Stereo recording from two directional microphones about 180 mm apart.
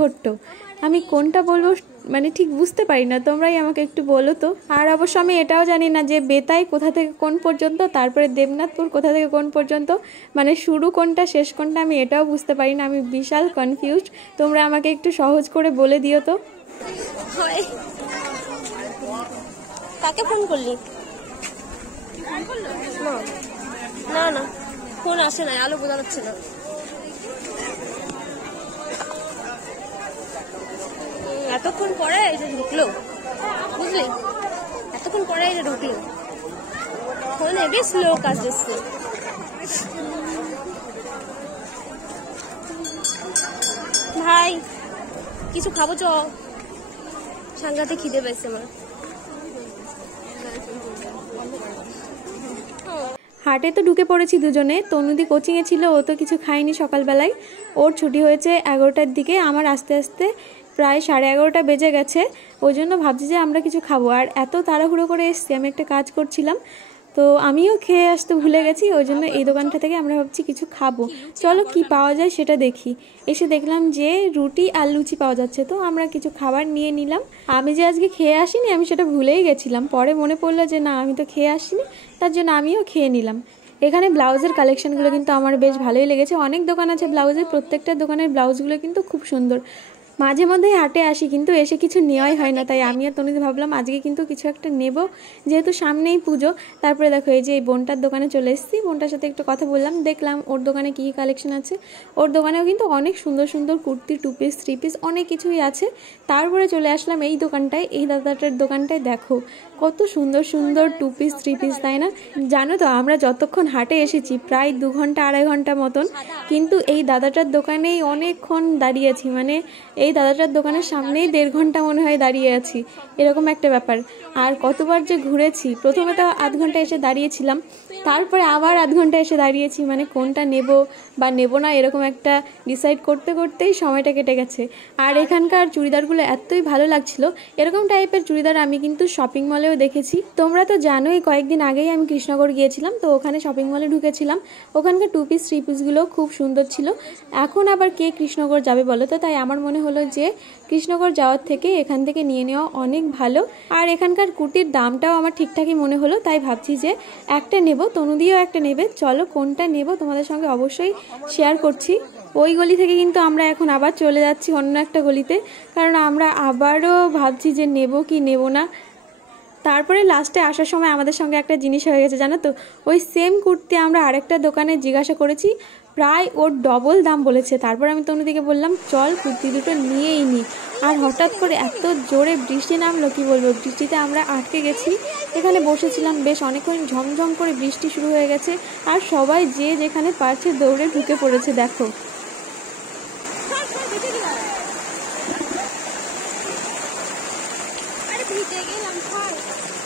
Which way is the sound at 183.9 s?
35° right (ahead or behind).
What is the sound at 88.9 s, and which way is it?
Speech, 35° right (ahead or behind).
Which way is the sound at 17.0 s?
45° left (ahead or behind).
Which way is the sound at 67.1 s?
35° right (ahead or behind).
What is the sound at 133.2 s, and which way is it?
A woman's voice, 30° right (ahead or behind).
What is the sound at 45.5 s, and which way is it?
A woman's voice, 45° left (ahead or behind).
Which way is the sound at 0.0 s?
40° right (ahead or behind).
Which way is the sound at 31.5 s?
50° left (ahead or behind).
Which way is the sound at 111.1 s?
30° right (ahead or behind).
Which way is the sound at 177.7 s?
35° right (ahead or behind).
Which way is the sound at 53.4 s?
35° right (ahead or behind).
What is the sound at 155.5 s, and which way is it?
A woman's voice, 25° right (ahead or behind).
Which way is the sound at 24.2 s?
10° left (ahead or behind).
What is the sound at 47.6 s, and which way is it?
A woman's voice, 50° left (ahead or behind).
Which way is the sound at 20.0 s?
35° left (ahead or behind).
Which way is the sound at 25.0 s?
35° left (ahead or behind).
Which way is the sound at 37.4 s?
45° left (ahead or behind).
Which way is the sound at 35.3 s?
50° left (ahead or behind).